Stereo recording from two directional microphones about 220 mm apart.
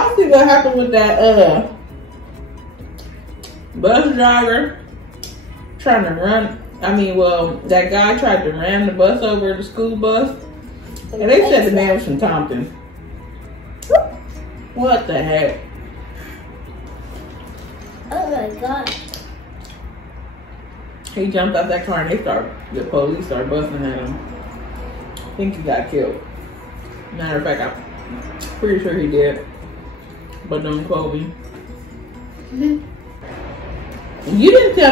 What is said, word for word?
I see what happened with that uh bus driver trying to run. I mean, well, that guy tried to ram the bus over, the school bus, and they said the man was from Compton. What the heck? Oh my God. He jumped out that car and they started, the police started busting at him. I think he got killed. Matter of fact, I'm pretty sure he did. But don't quote me. Mm-hmm. You didn't tell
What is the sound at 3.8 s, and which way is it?
A man's voice, 20° right (ahead or behind).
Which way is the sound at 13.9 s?
10° right (ahead or behind).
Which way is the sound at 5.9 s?
20° right (ahead or behind).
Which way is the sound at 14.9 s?
20° right (ahead or behind).